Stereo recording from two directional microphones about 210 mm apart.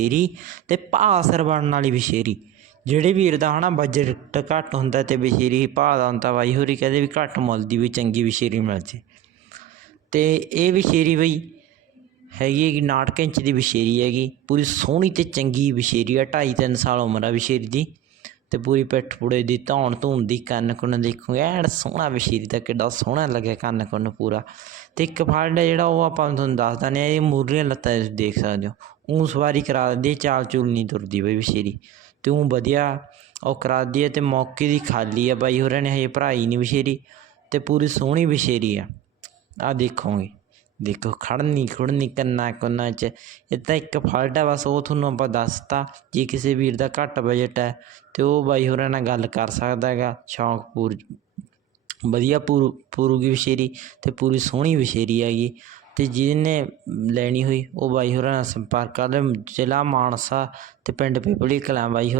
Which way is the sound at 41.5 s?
35° right (ahead or behind).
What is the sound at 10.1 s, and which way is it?
Speech, 40° right (ahead or behind).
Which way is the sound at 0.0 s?
40° right (ahead or behind).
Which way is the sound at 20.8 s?
40° right (ahead or behind).